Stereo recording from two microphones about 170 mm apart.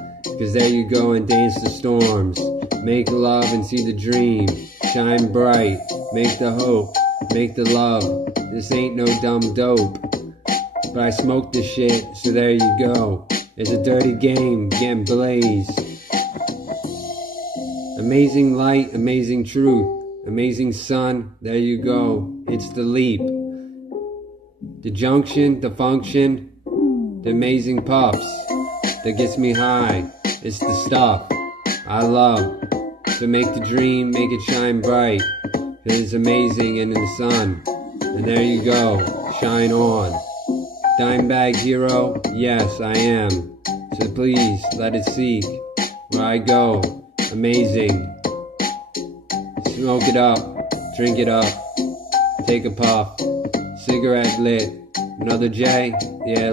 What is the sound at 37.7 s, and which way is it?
Music, 60° left (ahead or behind).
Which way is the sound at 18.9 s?
35° right (ahead or behind).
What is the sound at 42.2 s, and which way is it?
Music, 60° left (ahead or behind).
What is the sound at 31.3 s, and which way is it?
Music, 60° left (ahead or behind).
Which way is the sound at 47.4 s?
60° left (ahead or behind).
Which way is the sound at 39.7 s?
60° left (ahead or behind).